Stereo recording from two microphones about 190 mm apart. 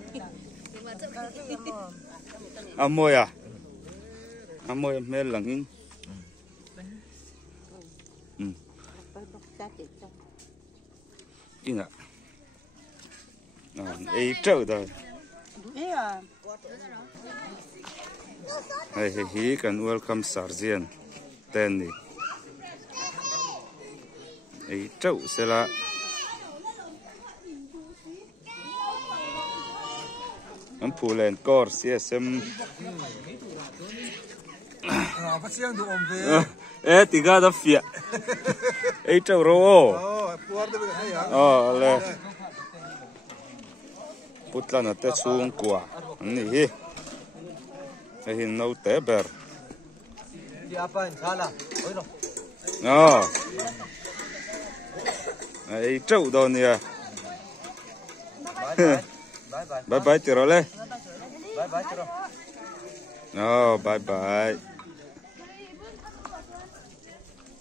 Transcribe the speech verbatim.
Amoy à? Amoy mê lần in. Ừ. Đi nè. Ấy trâu rồi. Hey, hey, he can welcome Sarzian. Tên đi. Ấy trâu sẽ là. Anh phụ lên cor xia xem. Ê, tí gà đã phía. Ấy trâu rô. Ờ, lê. Bút là nó tết xuống quả. Anh này hi. Hay hình nâu tế bèr. Ờ. Ấy trâu đâu nè. Bye bye tiro le. Bye bye tiro. No, bye bye.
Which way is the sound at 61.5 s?
10° left (ahead or behind).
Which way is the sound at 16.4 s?
65° right (ahead or behind).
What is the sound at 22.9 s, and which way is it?
Children playing, 45° right (ahead or behind).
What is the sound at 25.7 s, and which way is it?
Goat, 45° right (ahead or behind).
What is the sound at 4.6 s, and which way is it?
Speech, 5° right (ahead or behind).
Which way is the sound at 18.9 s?
Centre (ahead or behind).